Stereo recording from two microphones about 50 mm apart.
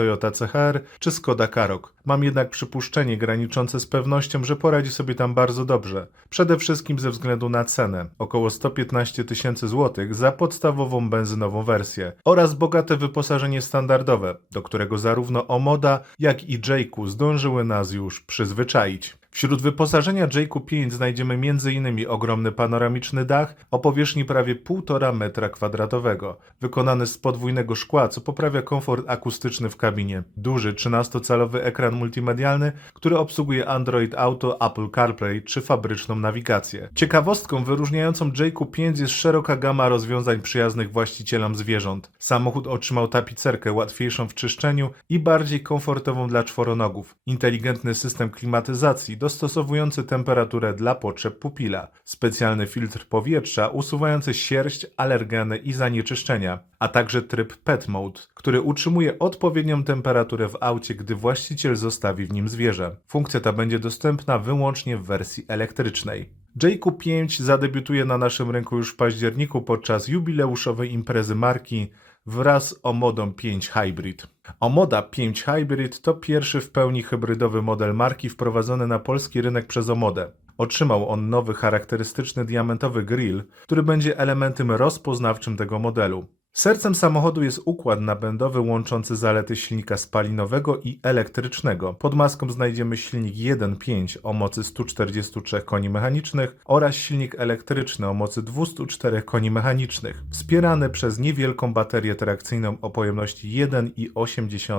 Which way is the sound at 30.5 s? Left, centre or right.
Left.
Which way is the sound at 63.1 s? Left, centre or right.
Left.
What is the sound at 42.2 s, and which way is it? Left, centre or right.
Speech, left.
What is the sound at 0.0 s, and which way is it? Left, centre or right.
Speech, left.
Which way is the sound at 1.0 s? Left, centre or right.
Centre.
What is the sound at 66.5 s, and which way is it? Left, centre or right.
Speech, left.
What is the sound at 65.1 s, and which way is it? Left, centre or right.
Speech, left.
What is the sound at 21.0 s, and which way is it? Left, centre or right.
Speech, left.